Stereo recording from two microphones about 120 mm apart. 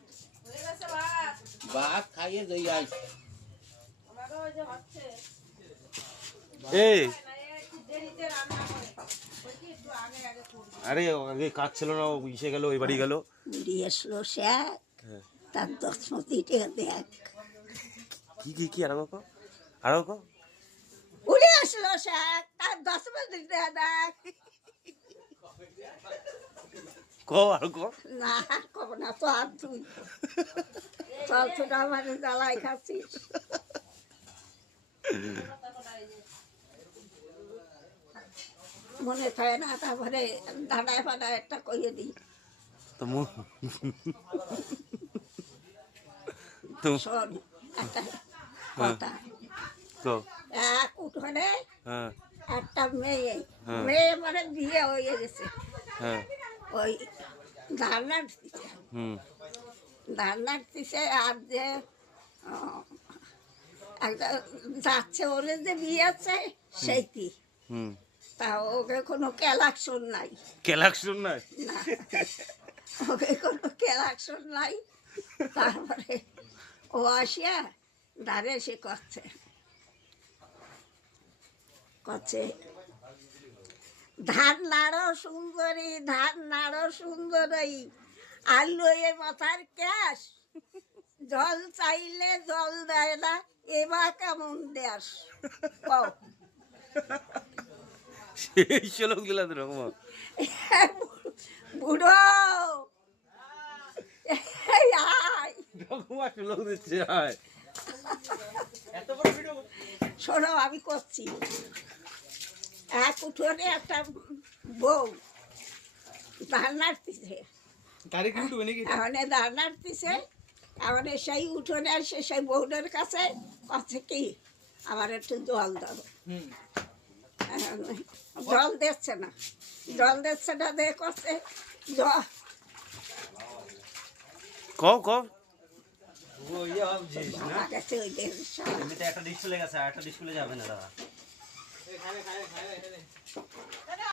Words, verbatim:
ভাত খাইয়ে যাই আই আমাকে ওই যে হচ্ছে এই দেরিতে রান্না করে ওই কি একটু আগে আগে করব আরে আগে কাজ ছিল না ইসে গেল ওই বাড়ি গেল দিয়ে আসলো শেখ তার দশ মিনিটে দেখ কি কি কি আর গো আর গো উড়ে আসলো শেখ তার দশ মিনিটে দেখ কো আর কো না কো না তো আর তুই চল ছোট মানে জ্বালাই খাচ্ছিস মনে থাকে না তারপরে দাঁড়ায় ফাড়ায় একটা কইয়ে দিই তো শোন একটা কথা এক উঠোনে একটা মেয়ে মেয়ে মানে বিয়ে হয়ে গেছে ওই ধান নাড়তেছে ধান নাড়তেছে আর যে একটা যাচ্ছে ওরে যে বিয়ে আছে সেইটি তা ওকে কোনো ক্যালাকশন নাই ক্যালাকশন নাই না ওকে কোনো ক্যালাকশন নাই তারপরে ও আসিয়া দাঁড়িয়ে সে করছে করছে ধান নাড়ো সুন্দরী ধান নাড়ো সুন্দরী আলু এ মাথার ক্যাশ জল চাইলে জল দেয় না এবার কেমন দেশ সেই শ্লোক দিলা তো রকম বুড়ো শ্লোক দিচ্ছে শোনো আমি করছি এক উঠোনে একটা বউ ধান নাড়তেছে এখানে ধান নাড়তেছে এখানে সেই উঠোনে আসে সেই বউদের কাছে কাছে কি আমার একটু জল দাও জল দিচ্ছে না জল দিচ্ছে না দিয়ে করছে জল কও কও একটা ডিশ চলে গেছে একটা ডিশ চলে যাবে না দাদা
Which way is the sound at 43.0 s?
20° left (ahead or behind).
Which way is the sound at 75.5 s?
45° left (ahead or behind).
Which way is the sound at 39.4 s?
65° left (ahead or behind).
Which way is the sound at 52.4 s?
40° left (ahead or behind).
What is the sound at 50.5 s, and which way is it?
A woman's voice, 40° left (ahead or behind).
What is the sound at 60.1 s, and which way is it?
A woman's voice, 40° left (ahead or behind).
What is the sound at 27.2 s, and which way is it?
Speech, centre (ahead or behind).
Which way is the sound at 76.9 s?
40° left (ahead or behind).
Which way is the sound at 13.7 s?
45° left (ahead or behind).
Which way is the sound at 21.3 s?
30° left (ahead or behind).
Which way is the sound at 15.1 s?
30° left (ahead or behind).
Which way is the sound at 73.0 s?
45° left (ahead or behind).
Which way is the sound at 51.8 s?
15° left (ahead or behind).